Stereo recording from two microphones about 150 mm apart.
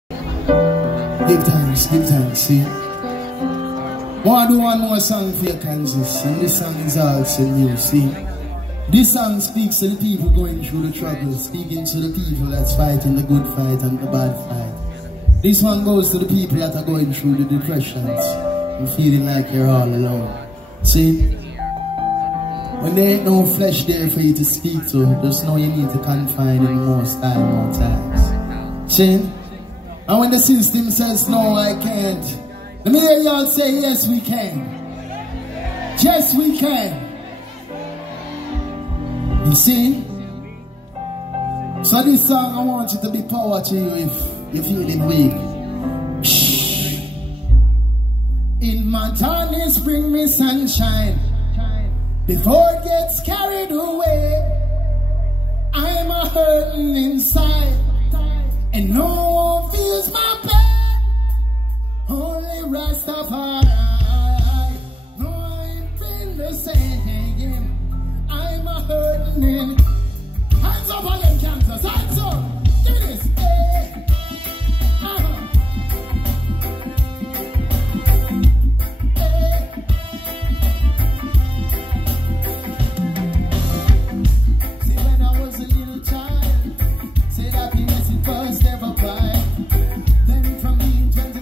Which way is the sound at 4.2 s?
40° right (ahead or behind).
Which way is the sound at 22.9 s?
35° right (ahead or behind).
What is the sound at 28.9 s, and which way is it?
Speech, 35° right (ahead or behind).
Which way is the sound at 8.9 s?
40° right (ahead or behind).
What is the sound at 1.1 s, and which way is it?
Speech, 40° right (ahead or behind).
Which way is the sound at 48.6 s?
35° right (ahead or behind).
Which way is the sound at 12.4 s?
35° right (ahead or behind).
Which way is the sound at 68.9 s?
35° right (ahead or behind).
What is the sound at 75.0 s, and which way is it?
Music, 35° right (ahead or behind).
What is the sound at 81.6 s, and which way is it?
Music, 35° right (ahead or behind).